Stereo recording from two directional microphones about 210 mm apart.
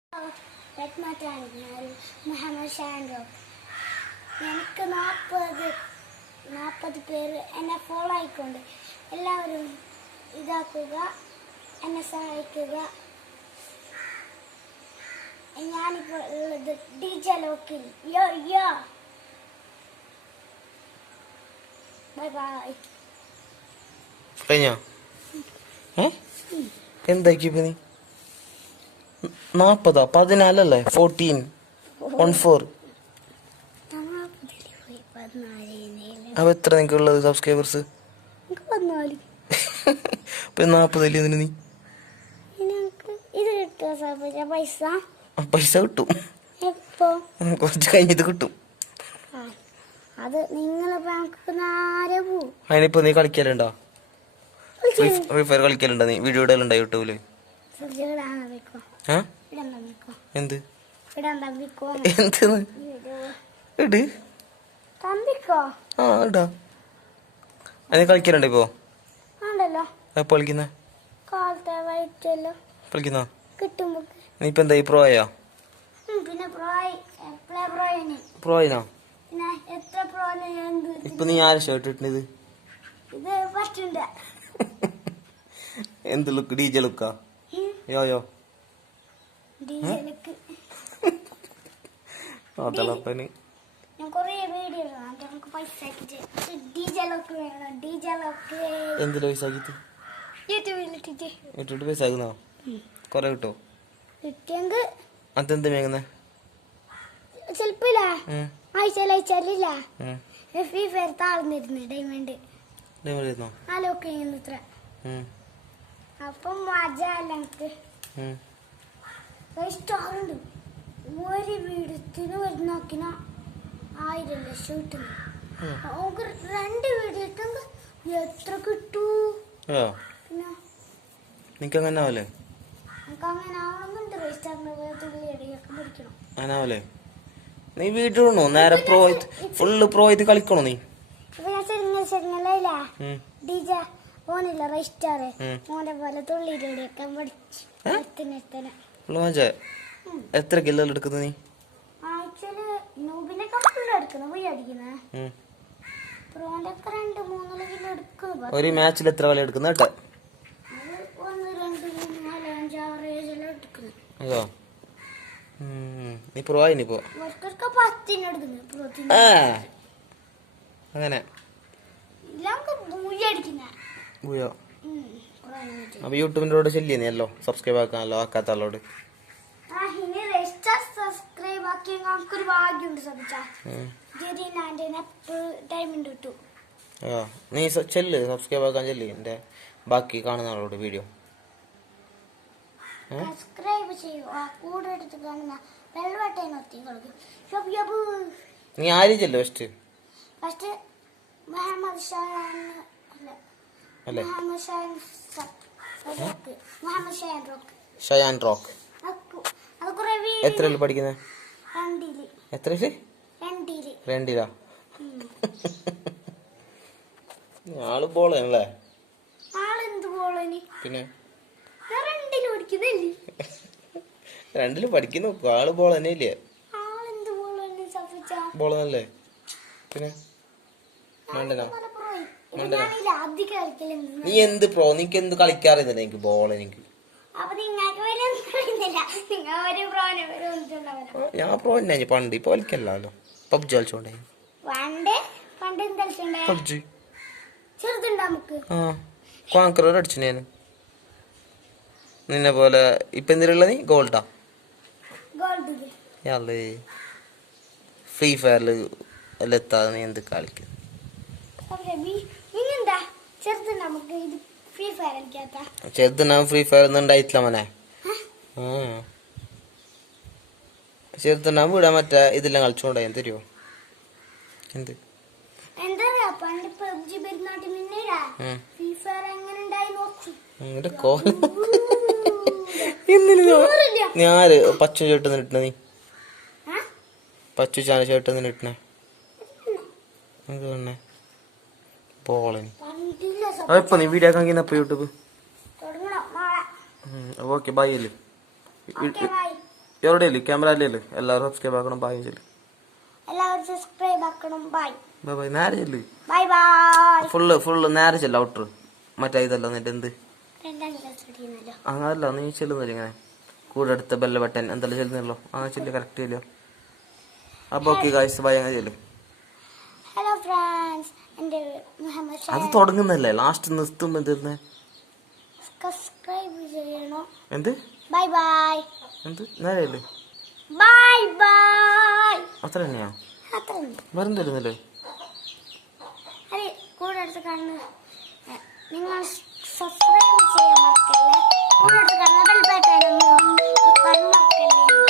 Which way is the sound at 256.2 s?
50° left (ahead or behind).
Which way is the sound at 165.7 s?
40° left (ahead or behind).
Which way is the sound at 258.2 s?
50° left (ahead or behind).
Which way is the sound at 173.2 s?
Centre (ahead or behind).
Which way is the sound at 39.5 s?
50° left (ahead or behind).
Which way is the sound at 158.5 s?
20° left (ahead or behind).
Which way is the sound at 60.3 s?
40° left (ahead or behind).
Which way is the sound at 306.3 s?
Centre (ahead or behind).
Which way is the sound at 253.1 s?
50° left (ahead or behind).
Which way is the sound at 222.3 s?
Centre (ahead or behind).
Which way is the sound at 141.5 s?
10° left (ahead or behind).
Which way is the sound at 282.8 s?
35° left (ahead or behind).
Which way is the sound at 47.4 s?
50° left (ahead or behind).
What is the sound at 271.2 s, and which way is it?
Speech, 35° left (ahead or behind).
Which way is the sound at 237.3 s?
10° right (ahead or behind).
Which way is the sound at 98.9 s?
20° left (ahead or behind).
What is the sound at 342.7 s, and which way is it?
Ringtone, 40° right (ahead or behind).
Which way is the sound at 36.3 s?
50° left (ahead or behind).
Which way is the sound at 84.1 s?
10° left (ahead or behind).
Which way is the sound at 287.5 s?
30° left (ahead or behind).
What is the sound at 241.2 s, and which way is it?
Speech, 50° left (ahead or behind).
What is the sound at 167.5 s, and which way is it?
Speech, 15° left (ahead or behind).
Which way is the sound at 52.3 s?
45° left (ahead or behind).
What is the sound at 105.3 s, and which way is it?
A man's voice, 50° left (ahead or behind).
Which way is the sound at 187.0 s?
15° left (ahead or behind).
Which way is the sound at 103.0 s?
45° left (ahead or behind).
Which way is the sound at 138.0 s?
45° left (ahead or behind).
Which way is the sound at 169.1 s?
40° left (ahead or behind).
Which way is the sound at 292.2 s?
40° left (ahead or behind).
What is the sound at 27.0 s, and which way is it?
Speech, 50° left (ahead or behind).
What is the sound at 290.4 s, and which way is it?
Speech, 30° left (ahead or behind).